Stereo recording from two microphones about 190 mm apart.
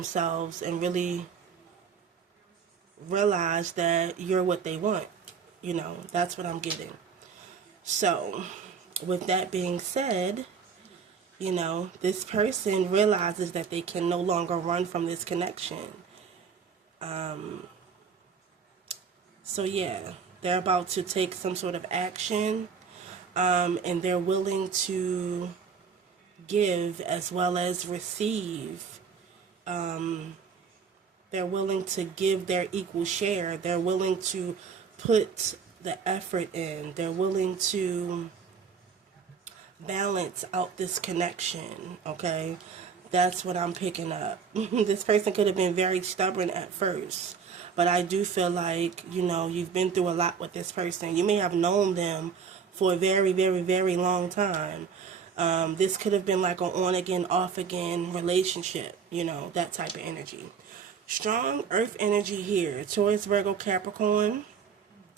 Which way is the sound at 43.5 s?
35° right (ahead or behind).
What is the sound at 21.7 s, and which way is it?
Speech, 35° right (ahead or behind).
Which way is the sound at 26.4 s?
35° right (ahead or behind).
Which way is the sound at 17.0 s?
30° right (ahead or behind).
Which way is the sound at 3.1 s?
40° right (ahead or behind).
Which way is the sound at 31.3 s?
35° right (ahead or behind).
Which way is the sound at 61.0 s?
45° right (ahead or behind).